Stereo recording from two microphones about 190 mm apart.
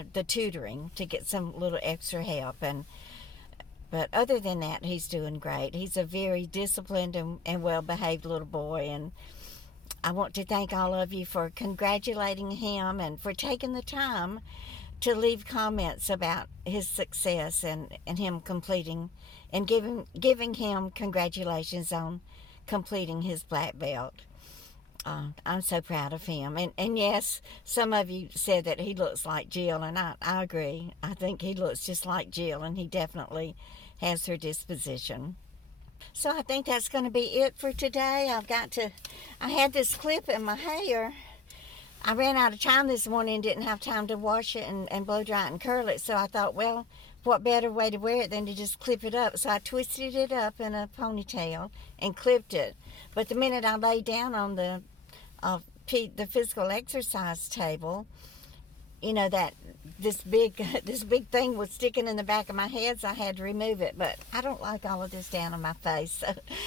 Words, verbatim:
the tutoring to get some little extra help. And but other than that, he's doing great. He's a very disciplined and, and well-behaved little boy, and I want to thank all of you for congratulating him and for taking the time to leave comments about his success and, and him completing and giving giving him congratulations on completing his black belt. Uh, I'm so proud of him. And and yes, some of you said that he looks like Jill, and I, I agree. I think he looks just like Jill, and he definitely has her disposition. So I think that's going to be it for today. I've got to, I had this clip in my hair. I ran out of time this morning and didn't have time to wash it and, and blow dry it and curl it. So I thought, well, what better way to wear it than to just clip it up? So I twisted it up in a ponytail and clipped it. But the minute I lay down on the uh, the physical exercise table, you know, that this big this big thing was sticking in the back of my head, so I had to remove it. But I don't like all of this down on my face. So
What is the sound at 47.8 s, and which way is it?
Speech, 20° left (ahead or behind).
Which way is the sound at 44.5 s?
20° left (ahead or behind).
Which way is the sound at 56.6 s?
15° left (ahead or behind).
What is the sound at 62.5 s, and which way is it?
Speech, 20° left (ahead or behind).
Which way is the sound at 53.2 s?
20° left (ahead or behind).